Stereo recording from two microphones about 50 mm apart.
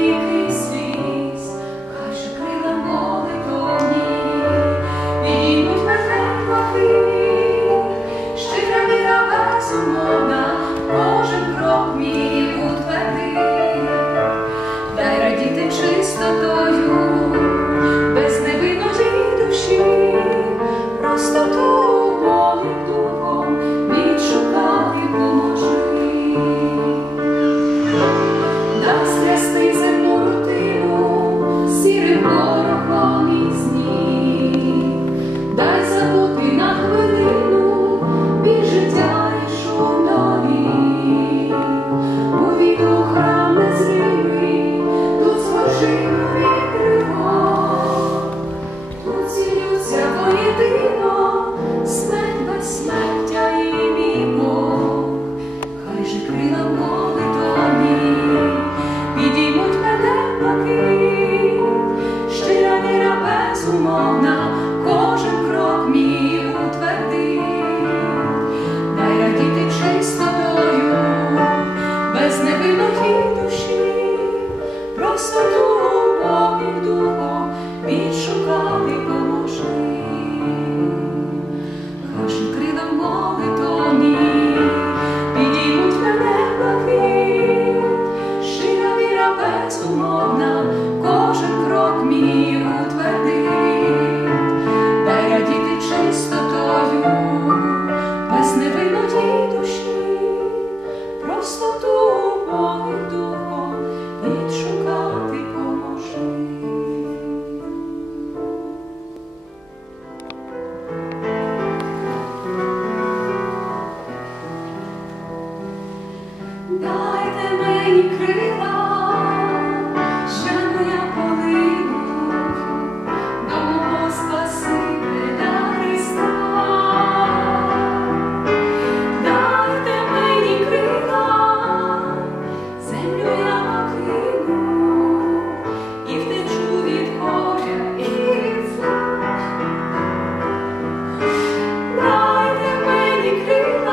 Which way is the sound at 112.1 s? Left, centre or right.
Centre.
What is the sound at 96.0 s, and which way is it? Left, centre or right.
Music, centre.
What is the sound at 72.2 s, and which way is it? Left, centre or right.
Music, centre.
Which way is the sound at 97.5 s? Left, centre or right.
Centre.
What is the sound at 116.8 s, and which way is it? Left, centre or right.
Music, centre.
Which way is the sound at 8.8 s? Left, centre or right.
Centre.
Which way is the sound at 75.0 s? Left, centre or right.
Centre.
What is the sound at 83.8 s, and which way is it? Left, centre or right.
Music, centre.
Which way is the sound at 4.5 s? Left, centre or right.
Centre.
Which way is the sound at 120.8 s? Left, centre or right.
Centre.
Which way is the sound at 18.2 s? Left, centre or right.
Centre.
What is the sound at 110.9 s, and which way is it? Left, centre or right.
Music, centre.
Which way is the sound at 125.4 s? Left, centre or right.
Centre.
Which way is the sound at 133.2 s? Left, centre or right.
Centre.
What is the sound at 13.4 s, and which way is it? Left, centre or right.
Music, centre.